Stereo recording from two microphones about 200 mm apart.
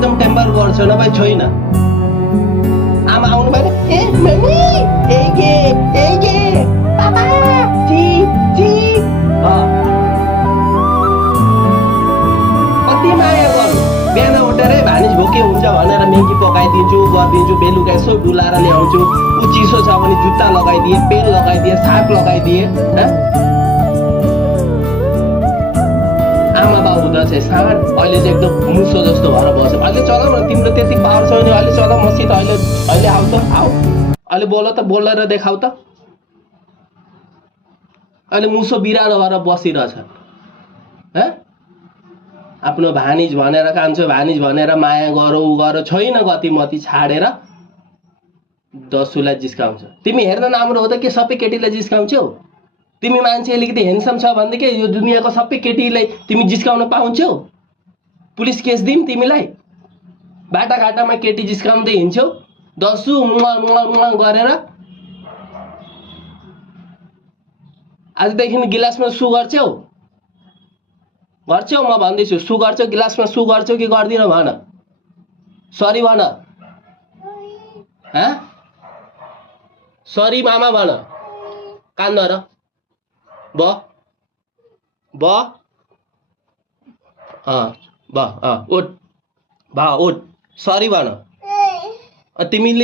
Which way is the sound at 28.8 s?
45° right (ahead or behind).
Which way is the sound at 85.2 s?
40° right (ahead or behind).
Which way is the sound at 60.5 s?
50° right (ahead or behind).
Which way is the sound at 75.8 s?
50° right (ahead or behind).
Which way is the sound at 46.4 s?
45° right (ahead or behind).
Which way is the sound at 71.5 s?
45° right (ahead or behind).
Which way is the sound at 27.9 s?
50° right (ahead or behind).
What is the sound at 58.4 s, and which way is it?
Speech, 50° right (ahead or behind).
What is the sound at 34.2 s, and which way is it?
A man's voice, 35° right (ahead or behind).